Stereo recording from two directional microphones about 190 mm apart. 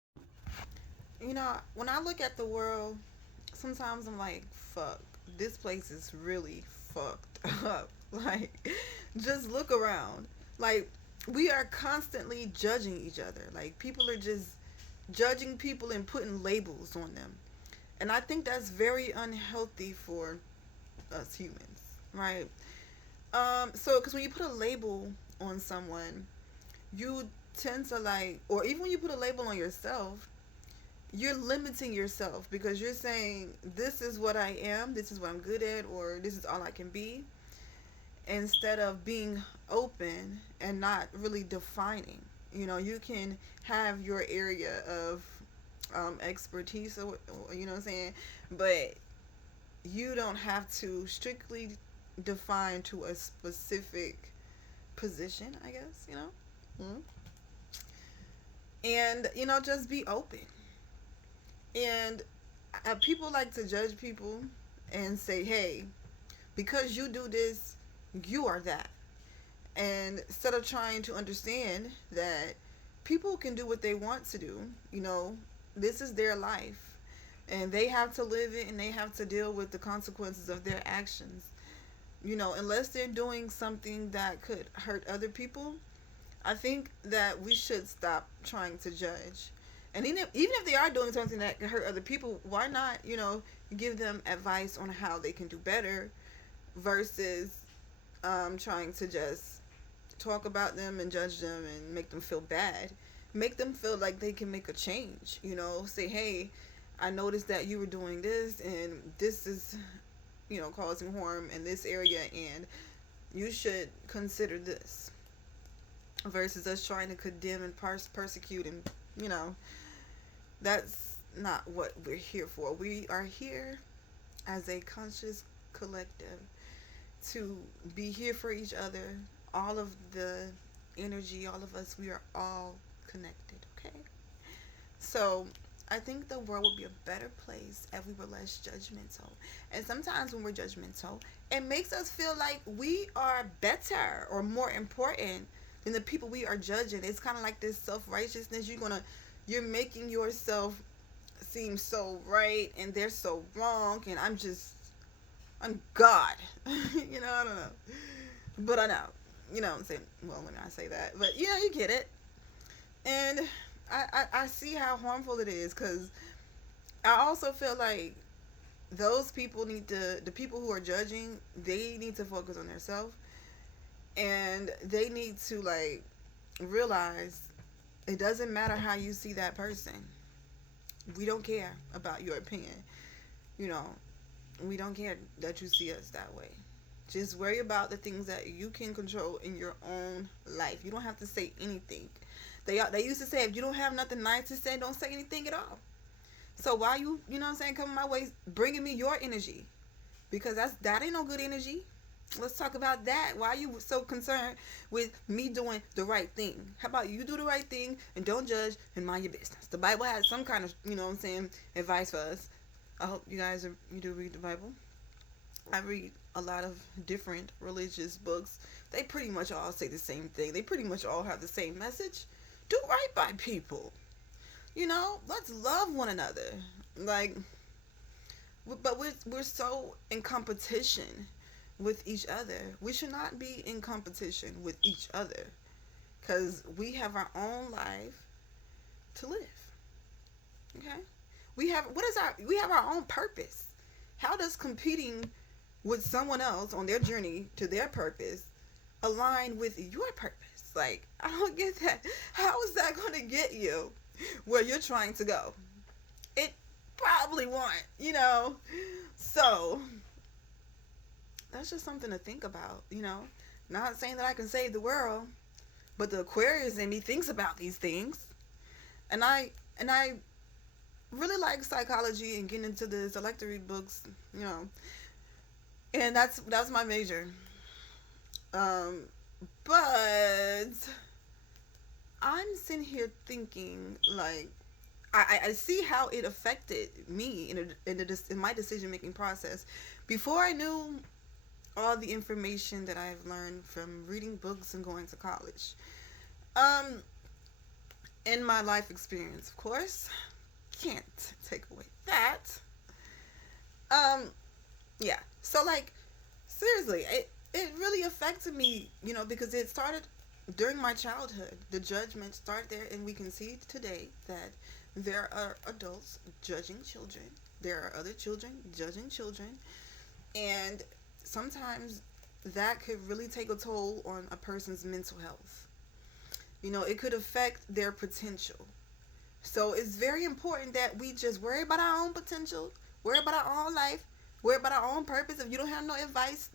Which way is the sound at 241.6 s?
15° left (ahead or behind).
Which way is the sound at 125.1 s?
15° right (ahead or behind).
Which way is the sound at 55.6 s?
25° left (ahead or behind).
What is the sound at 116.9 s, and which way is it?
Speech, 15° left (ahead or behind).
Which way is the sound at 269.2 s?
10° left (ahead or behind).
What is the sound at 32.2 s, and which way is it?
Speech, 15° left (ahead or behind).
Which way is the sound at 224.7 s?
15° left (ahead or behind).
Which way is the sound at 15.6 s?
15° left (ahead or behind).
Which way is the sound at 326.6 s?
15° left (ahead or behind).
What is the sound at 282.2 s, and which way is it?
Speech, 15° left (ahead or behind).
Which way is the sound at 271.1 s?
10° left (ahead or behind).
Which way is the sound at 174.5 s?
15° left (ahead or behind).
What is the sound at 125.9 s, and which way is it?
Speech, 20° left (ahead or behind).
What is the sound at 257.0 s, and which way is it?
Speech, 10° left (ahead or behind).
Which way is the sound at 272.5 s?
20° left (ahead or behind).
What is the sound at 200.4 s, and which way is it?
A woman's voice, 15° left (ahead or behind).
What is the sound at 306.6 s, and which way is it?
Speech, 15° left (ahead or behind).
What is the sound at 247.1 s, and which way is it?
A woman's voice, 15° left (ahead or behind).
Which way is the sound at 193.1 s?
15° left (ahead or behind).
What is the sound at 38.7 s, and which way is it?
Speech, 15° left (ahead or behind).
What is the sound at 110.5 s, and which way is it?
Speech, 15° left (ahead or behind).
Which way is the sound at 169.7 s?
15° left (ahead or behind).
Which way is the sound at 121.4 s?
15° left (ahead or behind).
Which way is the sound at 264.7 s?
30° left (ahead or behind).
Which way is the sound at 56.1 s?
15° left (ahead or behind).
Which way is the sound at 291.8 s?
15° left (ahead or behind).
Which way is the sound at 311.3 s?
15° left (ahead or behind).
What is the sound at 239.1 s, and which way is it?
A woman's voice, 15° left (ahead or behind).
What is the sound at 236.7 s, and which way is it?
A woman's voice, 15° left (ahead or behind).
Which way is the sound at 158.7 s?
15° left (ahead or behind).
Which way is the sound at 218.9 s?
15° left (ahead or behind).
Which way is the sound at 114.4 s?
20° left (ahead or behind).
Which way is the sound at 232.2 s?
15° left (ahead or behind).